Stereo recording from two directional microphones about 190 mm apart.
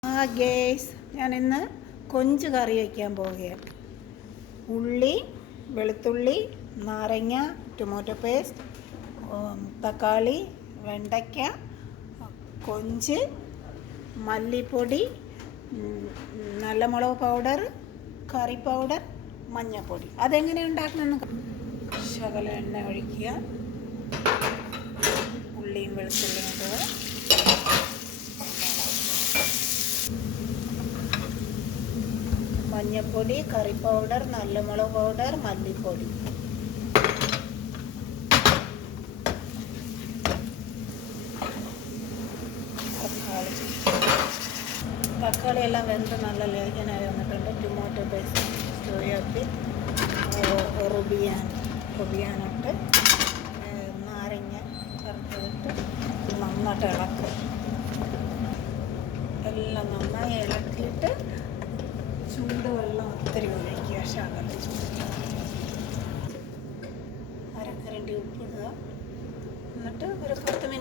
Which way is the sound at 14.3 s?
10° left (ahead or behind).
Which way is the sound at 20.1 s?
10° left (ahead or behind).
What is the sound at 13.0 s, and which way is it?
A woman's voice, 10° left (ahead or behind).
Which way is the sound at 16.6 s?
15° left (ahead or behind).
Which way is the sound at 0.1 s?
5° left (ahead or behind).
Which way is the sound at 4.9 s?
15° left (ahead or behind).